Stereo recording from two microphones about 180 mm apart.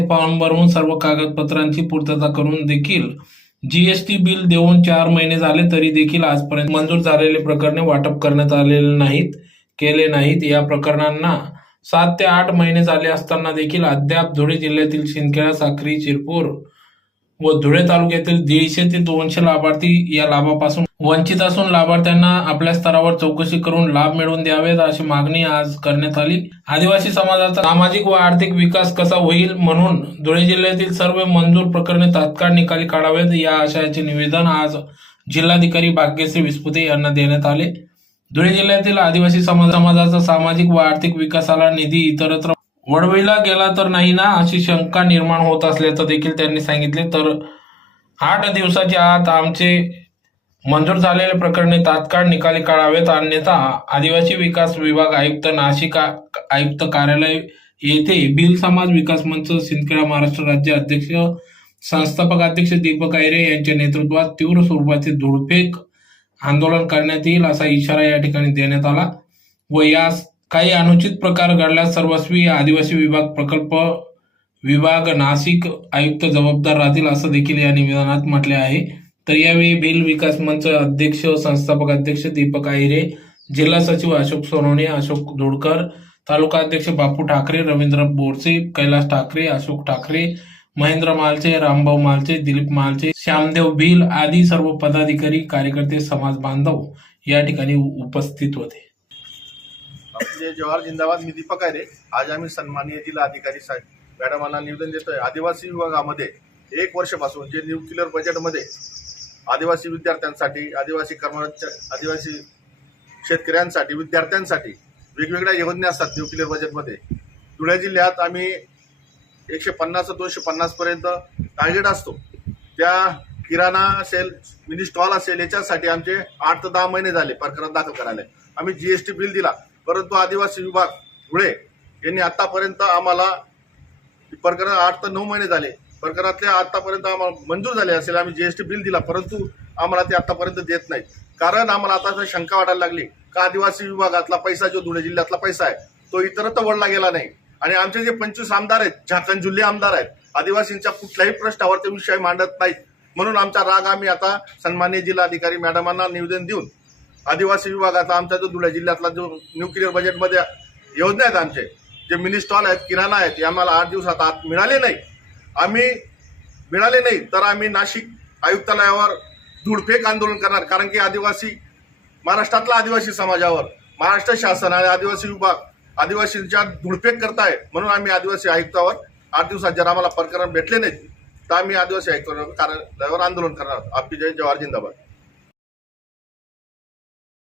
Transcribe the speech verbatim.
Form भरून सर्व कागदपत्रांची पूर्तता करून देखील जीएसटी बिल देऊन चार महिने झाले तरी देखील आजपर्यंत मंजूर झालेले प्रकरणे वाटप करण्यात आलेले नाहीत केले नाहीत। या प्रकरणांना सात ते आठ महिने झाले असताना देखील अद्याप धुळे जिल्ह्यातील शिंदखेडा, साक्री, शिरपूर व धुळे तालुक्यातील दीडशे ते दोनशे लाभार्थी या लाभापासून वंचित असून लाभार्थ्यांना आपल्या स्तरावर चौकशी करून लाभ मिळवून द्यावेत अशी मागणी आज करण्यात आली। आदिवासी समाजाचा सामाजिक व आर्थिक विकास कसा होईल म्हणून धुळे जिल्ह्यातील सर्व मंजूर प्रकरणे तात्काळ निकाली काढावेत या आशयाचे निवेदन आज जिल्हाधिकारी भाग्यश्री विस्पुते यांना देण्यात आले। धुळे जिल्ह्यातील आदिवासी समाजाचा सामाजिक व आर्थिक विकासाला निधी इतरत्र वळविला गेला तर नाही ना अशी शंका निर्माण होत असल्याचं देखील त्यांनी सांगितले। तर आठ दिवसाच्या आत आमचे मंजूर झालेले प्रकरणे तात्काळ निकाली काढावेत, अन्यथा आदिवासी विकास विभाग आयुक्त, नाशिक आयुक्त कार्यालय येथे भिल समाज विकास मंच शिंदखेडा महाराष्ट्र राज्य अध्यक्ष संस्थापक अध्यक्ष दीपक आयरे यांच्या नेतृत्वात तीव्र स्वरूपाचे धुळफेक आंदोलन करण्यात येईल असा इशारा या ठिकाणी देण्यात आला व यास काही अनुचित प्रकार घडल्यास सर्वस्वी आदिवासी विभाग प्रकल्प विभाग नाशिक आयुक्त जबाबदार राहतील असं देखील या निवेदनात म्हटले आहे। तर यावेळी भिल विकास मंच अध्यक्ष संस्थापक अध्यक्ष दीपक आहिरे, जिल्हा सचिव अशोक सोनवणे, अशोक धुळकर, तालुका अध्यक्ष बापू ठाकरे, रवींद्र बोरसे, कैलास ठाकरे, अशोक ठाकरे, महेंद्र मालचे, रामभाऊ मालचे, दिलीप मालचे, श्यामदेव भिल आदी सर्व पदाधिकारी, कार्यकर्ते, समाज बांधव या ठिकाणी उपस्थित होते। जय जवाहर जिंदाबाद। मी दीपक आहिरे। आज आम्ही सन्माननीय जिल्हा अधिकारी साहेब मॅडमांना निवेदन देतोय। आदिवासी विभागामध्ये एक वर्षापासून जे न्यूक्लिअर बजेटमध्ये आदिवासी विद्यार्थ्यांसाठी, आदिवासी कर्मचारी, आदिवासी शेतकऱ्यांसाठी, विद्यार्थ्यांसाठी वेगवेगळ्या योजना असतात न्यूक्लिअर बजेटमध्ये। धुळे जिल्ह्यात आम्ही एकशे पन्नास दोनशे पन्नास पर्यंत टार्गेट असतो। त्या किराणा असेल, मिनी स्टॉल असेल, याच्यासाठी आमचे आठ ते दहा महिने झाले प्रकरण दाखल करायला। आम्ही जीएसटी बिल दिला, परंतु आदिवासी विभाग धुळे यांनी आतापर्यंत आम्हाला प्रकरण आठ ते नऊ महिने झाले प्रकरणातल्या आतापर्यंत आम्हाला मंजूर झाले असेल। आम्ही जीएसटी बिल दिला, परंतु आम्हाला ते आतापर्यंत देत नाहीत। कारण आम्हाला आता शंका वाटायला लागली का आदिवासी विभागातला पैसा जो धुळे जिल्ह्यातला पैसा आहे तो इतरत्र वळला गेला नाही आणि आमचे जे पंचवीस आमदार आहेत, झाकण जुल्ले आमदार आहेत, आदिवासींच्या कुठल्याही प्रश्नावर ते विषय मांडत नाहीत। म्हणून आमचा राग आम्ही आता सन्माननीय जिल्हाधिकारी मॅडमांना निवेदन देऊन आदिवासी विभागाचा आमचा जो धुळे जिल्ह्यातला जो न्यूक्लिअर बजेटमध्ये योजना आहेत, आमचे जे मिनी स्टॉल आहेत, किराणा आहेत, हे आम्हाला आठ दिवसात आत मिळाले नाही आम्ही मिळाले नाही तर आम्ही नाशिक आयुक्तालयावर धुळफेक आंदोलन करणार। कारण की आदिवासी महाराष्ट्रातला आदिवासी समाजावर महाराष्ट्र शासन आणि आदिवासी विभाग आदिवासींच्या धुळफेक करताय। म्हणून आम्ही आदिवासी आयुक्तावर आठ दिवसात जर आम्हाला प्रकरण भेटले नाही तर आम्ही आदिवासी आयुक्त कार्यालयावर आंदोलन करणार। आपली जय जवाहर जिंदाबाद।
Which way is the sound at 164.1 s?
20° right (ahead or behind).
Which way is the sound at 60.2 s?
Centre (ahead or behind).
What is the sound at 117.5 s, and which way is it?
A man's voice, 20° right (ahead or behind).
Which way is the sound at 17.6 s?
5° right (ahead or behind).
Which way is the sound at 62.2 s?
Centre (ahead or behind).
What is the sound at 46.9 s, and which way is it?
A man's voice, centre (ahead or behind).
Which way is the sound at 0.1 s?
Centre (ahead or behind).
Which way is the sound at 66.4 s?
Centre (ahead or behind).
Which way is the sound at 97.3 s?
Centre (ahead or behind).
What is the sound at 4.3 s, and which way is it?
Speech, centre (ahead or behind).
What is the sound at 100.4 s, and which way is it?
A man's voice, 15° right (ahead or behind).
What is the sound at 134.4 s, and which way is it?
A man's voice, 20° right (ahead or behind).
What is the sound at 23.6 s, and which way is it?
A man's voice, 5° right (ahead or behind).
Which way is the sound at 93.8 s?
Centre (ahead or behind).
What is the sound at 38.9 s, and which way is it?
A man's voice, centre (ahead or behind).